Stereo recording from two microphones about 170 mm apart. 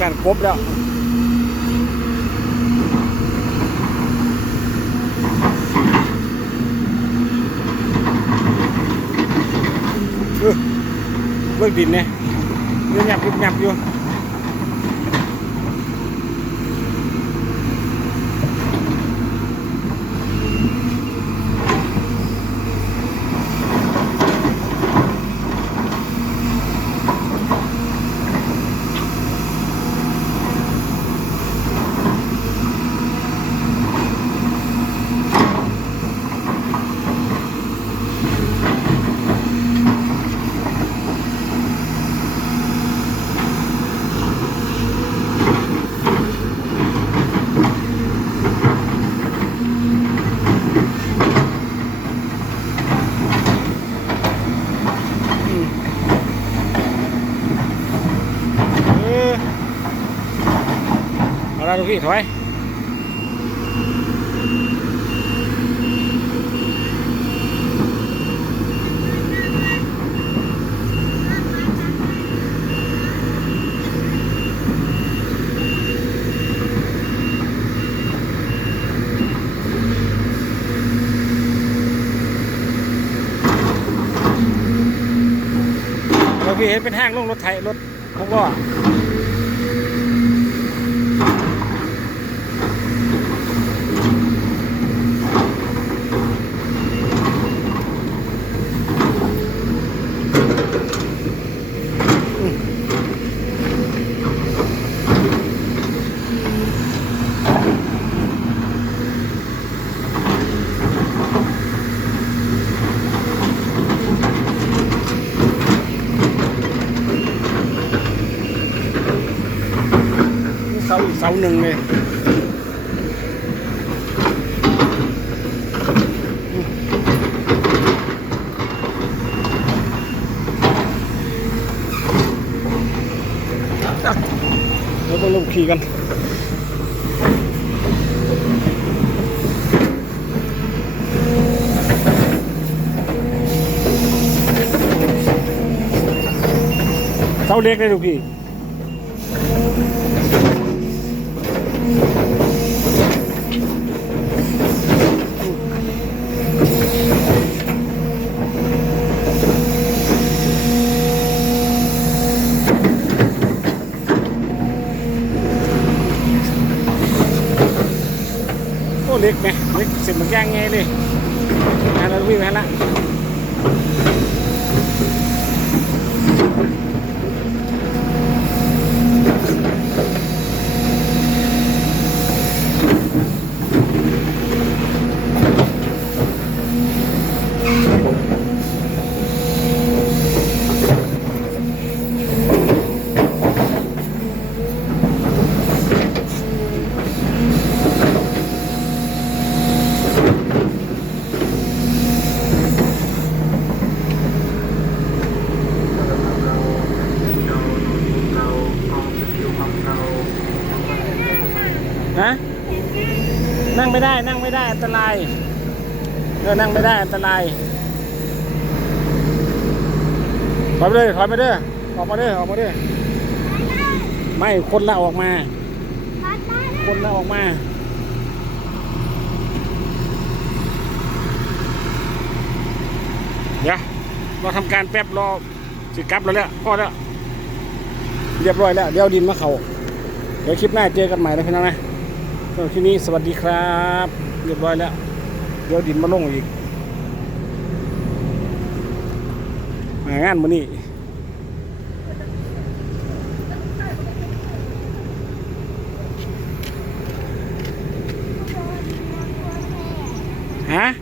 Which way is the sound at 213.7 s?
20° right (ahead or behind).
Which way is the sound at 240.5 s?
15° left (ahead or behind).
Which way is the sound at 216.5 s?
15° left (ahead or behind).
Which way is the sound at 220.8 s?
Centre (ahead or behind).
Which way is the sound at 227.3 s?
35° right (ahead or behind).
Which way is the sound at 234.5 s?
Centre (ahead or behind).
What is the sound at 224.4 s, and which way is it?
Speech, 25° right (ahead or behind).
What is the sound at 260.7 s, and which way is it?
Speech, 5° left (ahead or behind).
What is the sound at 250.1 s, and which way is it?
Speech, 10° left (ahead or behind).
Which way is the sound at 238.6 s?
15° left (ahead or behind).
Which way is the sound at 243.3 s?
Centre (ahead or behind).